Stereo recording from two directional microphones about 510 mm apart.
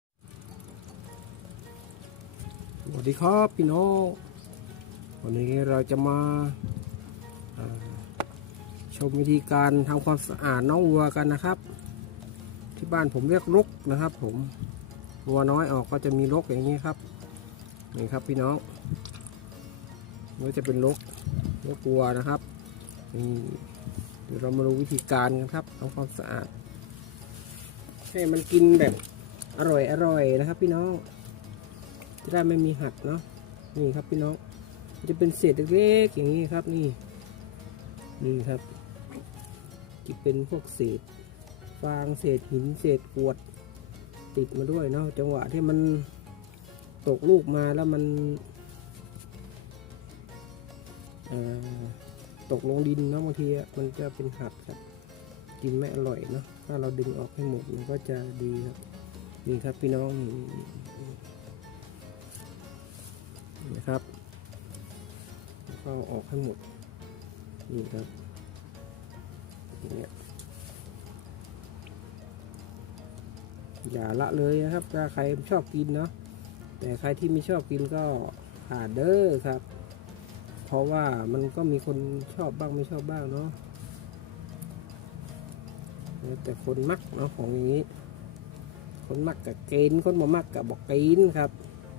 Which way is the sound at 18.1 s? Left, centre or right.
Right.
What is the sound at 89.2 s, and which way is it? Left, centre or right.
Speech, right.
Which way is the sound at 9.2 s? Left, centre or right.
Right.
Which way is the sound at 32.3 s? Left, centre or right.
Right.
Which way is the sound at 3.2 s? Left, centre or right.
Right.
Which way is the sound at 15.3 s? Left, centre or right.
Right.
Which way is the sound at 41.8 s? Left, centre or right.
Centre.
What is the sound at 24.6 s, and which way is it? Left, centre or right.
Speech, right.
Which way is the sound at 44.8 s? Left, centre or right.
Right.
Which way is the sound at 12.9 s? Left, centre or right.
Right.